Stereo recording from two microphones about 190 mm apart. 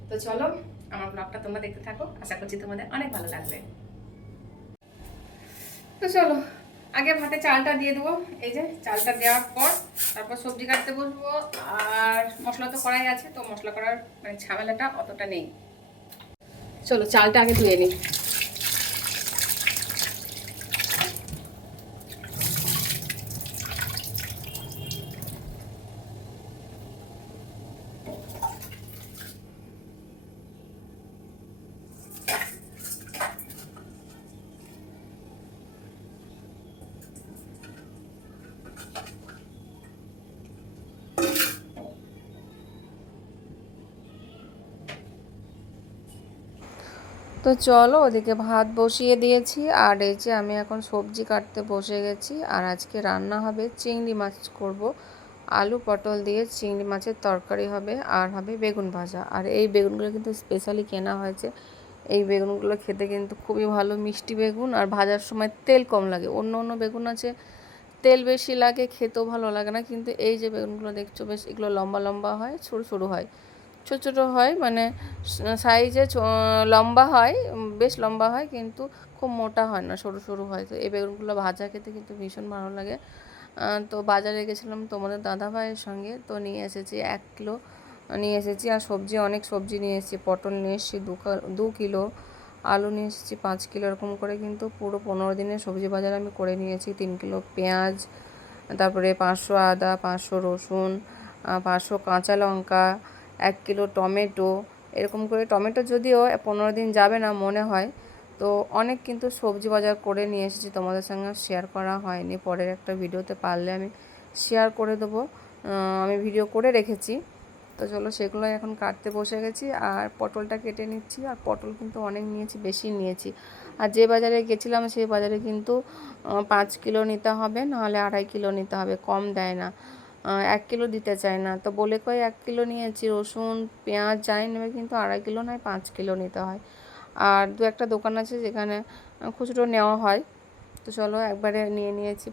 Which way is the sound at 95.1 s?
15° left (ahead or behind).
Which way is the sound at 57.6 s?
20° left (ahead or behind).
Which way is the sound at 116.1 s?
10° left (ahead or behind).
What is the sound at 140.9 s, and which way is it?
A woman's voice, 15° left (ahead or behind).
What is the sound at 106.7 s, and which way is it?
A woman's voice, 10° left (ahead or behind).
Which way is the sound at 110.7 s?
10° right (ahead or behind).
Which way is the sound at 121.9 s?
10° left (ahead or behind).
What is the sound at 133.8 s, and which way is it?
A woman's voice, 5° left (ahead or behind).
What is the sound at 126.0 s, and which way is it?
A woman's voice, 10° right (ahead or behind).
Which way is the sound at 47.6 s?
25° left (ahead or behind).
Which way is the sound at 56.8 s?
Centre (ahead or behind).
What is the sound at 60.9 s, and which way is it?
Speech, 5° right (ahead or behind).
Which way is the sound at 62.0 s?
15° left (ahead or behind).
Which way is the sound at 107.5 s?
15° left (ahead or behind).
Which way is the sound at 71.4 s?
20° left (ahead or behind).